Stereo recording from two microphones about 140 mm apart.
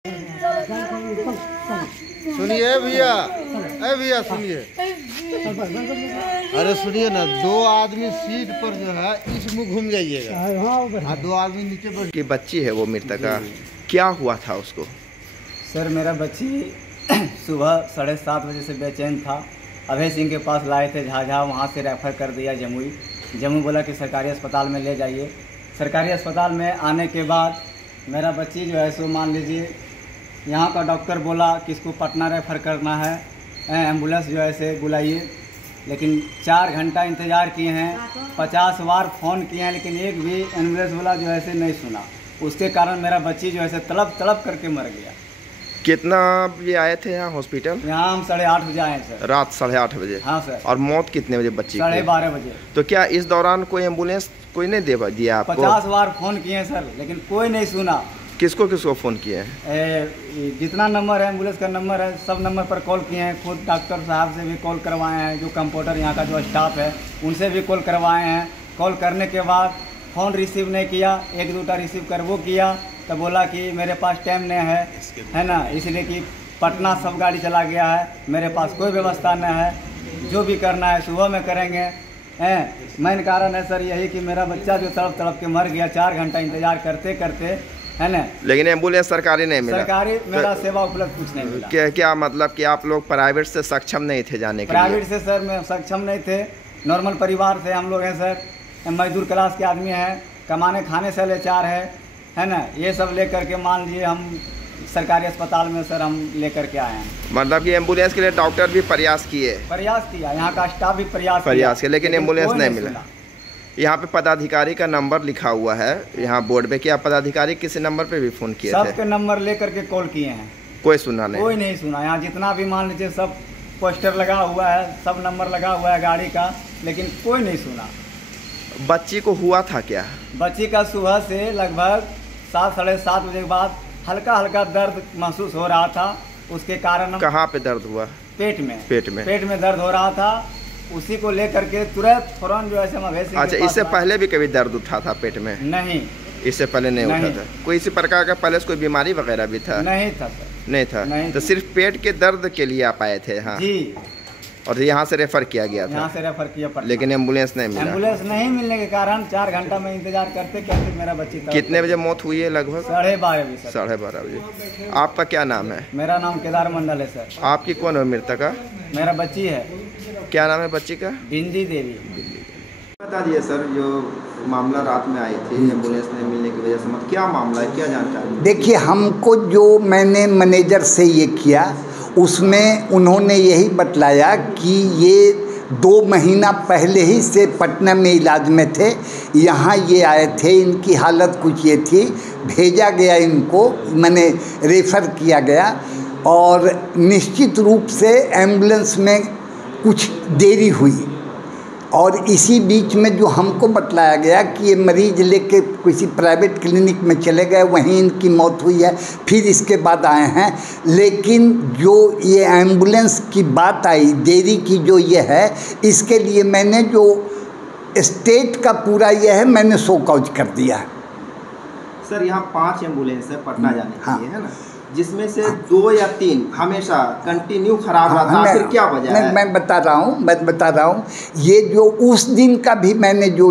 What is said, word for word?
सुनिए भैया, अरे भैया सुनिए, अरे सुनिए ना, दो आदमी सीट पर जो है इस मुँह घूम जाइएगा। हाँ, दो आदमी नीचे पर। की बच्ची है वो मृतका, क्या हुआ था उसको? सर मेरा बच्ची सुबह साढ़े सात बजे से बेचैन था। अभय सिंह के पास लाए थे झाझा, वहाँ से रेफर कर दिया जमुई। जमुई बोला कि सरकारी अस्पताल में ले जाइए। सरकारी अस्पताल में आने के बाद मेरा बच्ची जो है सो मान लीजिए यहाँ का डॉक्टर बोला कि इसको पटना रेफ़र करना है, एम्बुलेंस जो है से बुलाइए। लेकिन चार घंटा इंतज़ार किए हैं, पचास बार फ़ोन किए हैं, लेकिन एक भी एम्बुलेंस वाला जो है से नहीं सुना। उसके कारण मेरा बच्ची जो है से तड़प तड़प करके मर गया। कितना बजे आए थे यहाँ हॉस्पिटल? यहाँ हम साढ़े आठ बजे आए सर। रात साढ़े आठ बजे? हाँ सर। और मौत कितने बजे बच्ची? साढ़े बारह बजे। तो क्या इस दौरान कोई एम्बुलेंस कोई नहीं दे दिया आपको? पचास बार फ़ोन किए सर, लेकिन कोई नहीं सुना। किसको किसको फ़ोन किए हैं? जितना नंबर है एम्बुलेंस का नंबर है, सब नंबर पर कॉल किए हैं। खुद डॉक्टर साहब से भी कॉल करवाए हैं, जो कंपाउंडर यहाँ का जो स्टाफ है उनसे भी कॉल करवाए हैं। कॉल करने के बाद फ़ोन रिसीव नहीं किया, एक दूटा रिसीव कर वो किया तो बोला कि मेरे पास टाइम नहीं है, है ना, इसलिए कि पटना सब गाड़ी चला गया है, मेरे पास कोई व्यवस्था नहीं है, जो भी करना है सुबह में करेंगे। हैं मेन कारण है सर यही कि मेरा बच्चा जो तड़प तड़प के मर गया, चार घंटा इंतजार करते करते, है ना। लेकिन एम्बुलेंस सरकारी नहीं मिला? सरकारी मेरा तो, सेवा उपलब्ध कुछ नहीं मिला। क्या क्या मतलब कि आप लोग प्राइवेट से सक्षम नहीं थे जाने के? प्राइवेट से सर मैं सक्षम नहीं थे, नॉर्मल परिवार से हम लोग हैं सर, मजदूर क्लास के आदमी हैं, कमाने खाने से लाचार है, है ना। ये सब लेकर के मान लीजिए हम सरकारी अस्पताल में सर हम लेकर के आए हैं। मतलब कि एम्बुलेंस के लिए डॉक्टर भी प्रयास किए? प्रयास किया, यहाँ का स्टाफ भी प्रयास प्रयास किया, लेकिन एम्बुलेंस नहीं मिला। यहाँ पे पदाधिकारी का नंबर लिखा हुआ है यहाँ बोर्ड पे, क्या पदाधिकारी किसी नंबर पे भी फ़ोन किए थे? सबके नंबर लेकर के कॉल किए हैं, कोई सुना नहीं? कोई नहीं सुना। यहाँ जितना भी मान लीजिए सब पोस्टर लगा हुआ है, सब नंबर लगा हुआ है गाड़ी का, लेकिन कोई नहीं सुना। बच्ची को हुआ था क्या? बच्ची का सुबह से लगभग सात साढ़े सात बजे के बाद हल्का हल्का दर्द महसूस हो रहा था। उसके कारण कहाँ पे दर्द हुआ? पेट में। पेट में पेट में दर्द हो रहा था, उसी को लेकर के तुरंत फौरन जो है अभय सिंह। अच्छा, इससे पहले भी कभी दर्द उठा था पेट में? नहीं, इससे पहले नहीं, नहीं उठा था। कोई इसी प्रकार का पहले कोई बीमारी वगैरह भी था? नहीं था सर। नहीं था, नहीं तो था। सिर्फ पेट के दर्द के लिए आप आए थे यहाँ? जी। और यहाँ से रेफर किया गया था? यहाँ से रेफर किया पड़ता, लेकिन एम्बुलेंस नहीं मिला। एम्बुलेंस नहीं मिलने के कारण चार घंटा में इंतजार करते करते मेरा बच्ची। कितने बजे मौत हुई है? लगभग साढ़े बारह बजे। साढ़े बारह बजे। आपका क्या नाम है? मेरा नाम केदार मंडल है सर। आपकी कौन है मृतका? मेरा बच्ची है। क्या नाम है बच्ची का? बिंदी देवी। बता दिए सर, जो मामला रात में आई थी एम्बुलेंस नहीं मिलने की वजह से, मतलब क्या मामला है, क्या जानकारी? देखिए, हमको जो मैंने मैनेजर से ये किया उसमें उन्होंने यही बतलाया कि ये दो महीना पहले ही से पटना में इलाज में थे, यहाँ ये आए थे, इनकी हालत कुछ ये थी, भेजा गया इनको, मैंने रेफ़र किया गया। और निश्चित रूप से एम्बुलेंस में कुछ देरी हुई, और इसी बीच में जो हमको बतलाया गया कि ये मरीज़ लेके किसी प्राइवेट क्लिनिक में चले गए, वहीं इनकी मौत हुई है, फिर इसके बाद आए हैं। लेकिन जो ये एम्बुलेंस की बात आई, देरी की जो ये है, इसके लिए मैंने जो स्टेट का पूरा ये है मैंने शो कॉज कर दिया। सर यहाँ पाँच एम्बुलेंस है पटना जाने के हाँ। लिए, है ना, जिसमें से दो या तीन हमेशा कंटिन्यू खराब हाँ, रहा, फिर क्या वजह है? मैं बता रहा हूँ मैं बता रहा हूँ ये जो उस दिन का भी मैंने जो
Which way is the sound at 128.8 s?
Centre (ahead or behind).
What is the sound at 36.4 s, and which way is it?
A man's voice, 10° left (ahead or behind).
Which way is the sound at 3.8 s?
30° left (ahead or behind).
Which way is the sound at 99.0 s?
10° left (ahead or behind).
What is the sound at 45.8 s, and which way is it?
Speech, centre (ahead or behind).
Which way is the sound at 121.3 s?
10° left (ahead or behind).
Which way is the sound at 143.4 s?
Centre (ahead or behind).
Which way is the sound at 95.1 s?
20° left (ahead or behind).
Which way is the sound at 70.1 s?
15° left (ahead or behind).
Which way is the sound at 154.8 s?
Centre (ahead or behind).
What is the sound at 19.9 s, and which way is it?
A man's voice, 10° left (ahead or behind).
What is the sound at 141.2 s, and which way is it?
Speech, 10° left (ahead or behind).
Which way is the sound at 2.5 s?
40° left (ahead or behind).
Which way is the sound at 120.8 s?
Centre (ahead or behind).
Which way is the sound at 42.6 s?
5° left (ahead or behind).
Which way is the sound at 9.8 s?
75° left (ahead or behind).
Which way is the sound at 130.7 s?
20° left (ahead or behind).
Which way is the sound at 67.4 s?
15° left (ahead or behind).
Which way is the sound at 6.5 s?
85° left.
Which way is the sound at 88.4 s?
5° right (ahead or behind).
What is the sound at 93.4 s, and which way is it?
A man's voice, centre (ahead or behind).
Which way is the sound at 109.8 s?
15° left (ahead or behind).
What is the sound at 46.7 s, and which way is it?
Speech, centre (ahead or behind).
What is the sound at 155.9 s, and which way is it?
A man's voice, 10° left (ahead or behind).